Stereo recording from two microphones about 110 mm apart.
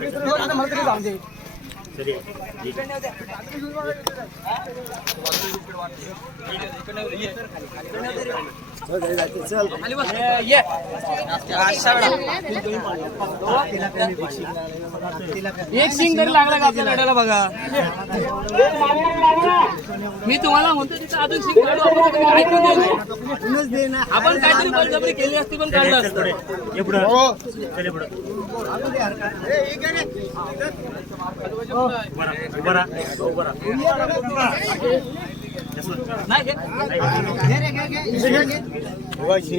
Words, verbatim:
एक सिंग तरी लागला का आपल्या लढ्याला बघा. मी तुम्हाला म्हणतो तिथं अजून सिंग आपण काहीतरी बळजबरी केली असती पण काढलं असतं. नाही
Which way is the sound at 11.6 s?
30° right (ahead or behind).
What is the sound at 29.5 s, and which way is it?
Speech, 10° right (ahead or behind).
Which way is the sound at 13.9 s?
30° right (ahead or behind).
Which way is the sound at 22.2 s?
25° right (ahead or behind).